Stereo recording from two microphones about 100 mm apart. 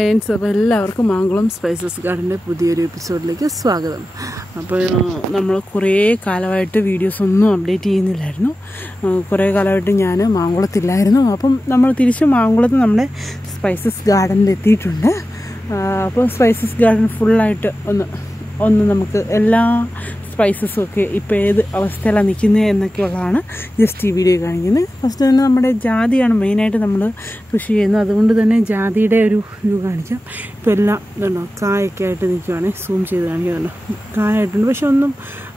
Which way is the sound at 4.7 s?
15° right (ahead or behind).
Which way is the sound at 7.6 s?
Centre (ahead or behind).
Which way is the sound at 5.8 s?
15° left (ahead or behind).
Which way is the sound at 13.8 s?
35° left (ahead or behind).